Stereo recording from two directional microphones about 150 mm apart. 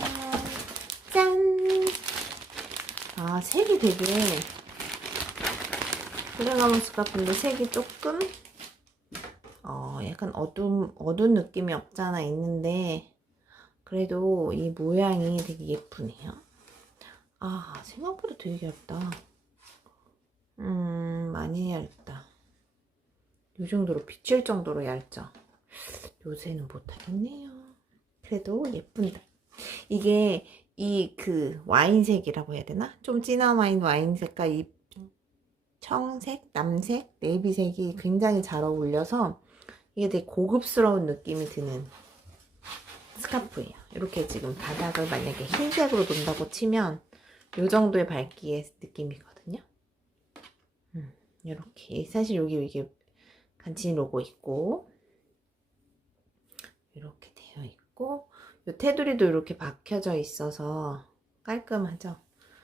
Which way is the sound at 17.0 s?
20° right (ahead or behind).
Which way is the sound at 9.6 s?
10° right (ahead or behind).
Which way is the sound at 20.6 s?
20° right (ahead or behind).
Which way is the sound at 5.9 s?
15° right (ahead or behind).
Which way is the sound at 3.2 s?
20° right (ahead or behind).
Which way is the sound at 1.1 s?
10° right (ahead or behind).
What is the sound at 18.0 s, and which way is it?
Speech, 25° right (ahead or behind).